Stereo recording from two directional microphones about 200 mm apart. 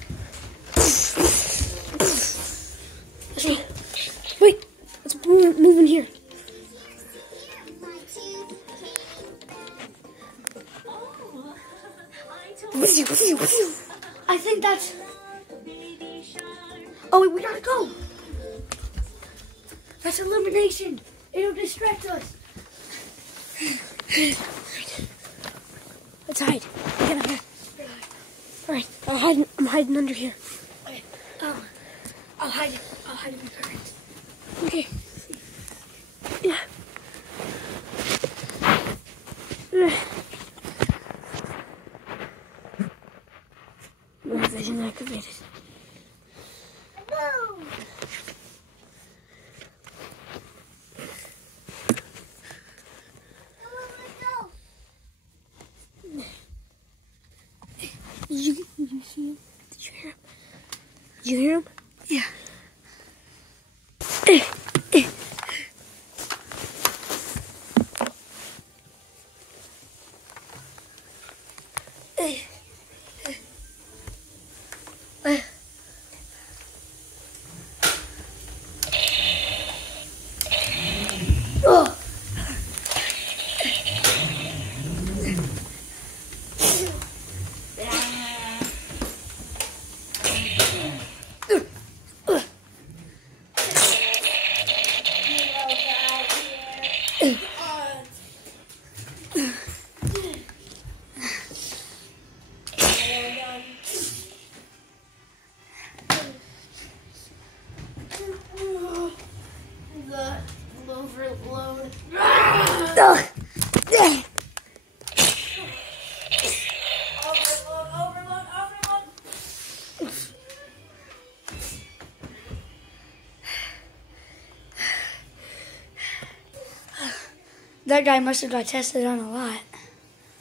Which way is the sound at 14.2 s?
30° right (ahead or behind).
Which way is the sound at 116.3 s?
35° right (ahead or behind).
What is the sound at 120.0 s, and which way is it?
Cat, 5° left (ahead or behind).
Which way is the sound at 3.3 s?
30° right (ahead or behind).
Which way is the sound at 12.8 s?
5° right (ahead or behind).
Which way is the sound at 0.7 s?
Centre (ahead or behind).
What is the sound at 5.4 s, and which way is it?
Owl, 40° right (ahead or behind).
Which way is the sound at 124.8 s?
15° left (ahead or behind).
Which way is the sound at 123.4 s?
5° left (ahead or behind).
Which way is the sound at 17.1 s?
5° right (ahead or behind).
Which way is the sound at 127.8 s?
5° left (ahead or behind).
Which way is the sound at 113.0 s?
10° right (ahead or behind).